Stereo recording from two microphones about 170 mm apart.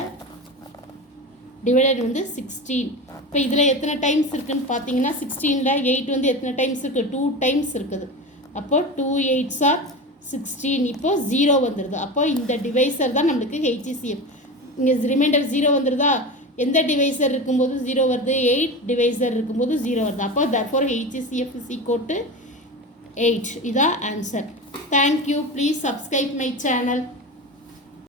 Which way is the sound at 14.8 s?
45° left (ahead or behind).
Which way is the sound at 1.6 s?
45° left (ahead or behind).